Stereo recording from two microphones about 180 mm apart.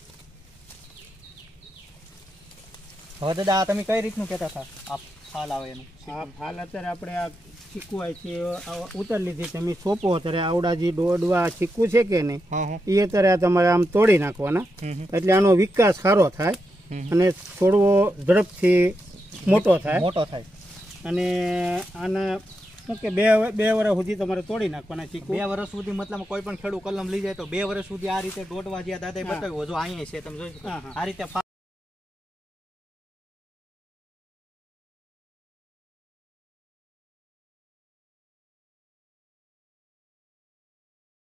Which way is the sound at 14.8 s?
40° right (ahead or behind).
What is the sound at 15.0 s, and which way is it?
Speech, 15° right (ahead or behind).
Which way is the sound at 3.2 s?
25° right (ahead or behind).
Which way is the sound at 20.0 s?
30° right (ahead or behind).